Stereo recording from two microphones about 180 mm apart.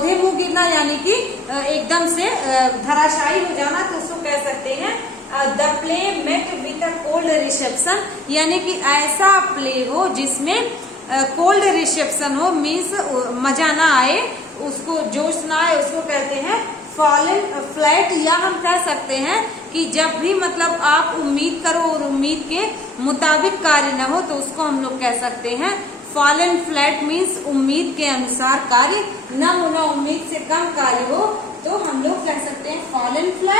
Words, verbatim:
मुंह गिरना यानी कि एकदम से धराशायी हो जाना, तो उसको कह सकते हैं the play met with a cold reception, यानी कि ऐसा प्ले हो जिसमें कोल्ड रिसेप्शन हो, मीन्स मजा ना आए, उसको जोश ना आए, उसको कहते हैं फॉलन फ्लैट। या हम कह सकते हैं कि जब भी मतलब आप उम्मीद करो और उम्मीद के मुताबिक कार्य न हो, तो उसको हम लोग कह सकते हैं फॉलन फ्लैट, मीन्स उम्मीद के अनुसार कार्य न होना, उम्मीद से कम कार्य हो, तो हम लोग कह सकते हैं फॉलन फ्लैट।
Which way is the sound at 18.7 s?
Centre (ahead or behind).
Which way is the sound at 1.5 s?
Centre (ahead or behind).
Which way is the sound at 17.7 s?
20° left (ahead or behind).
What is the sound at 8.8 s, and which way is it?
A woman's voice, 10° right (ahead or behind).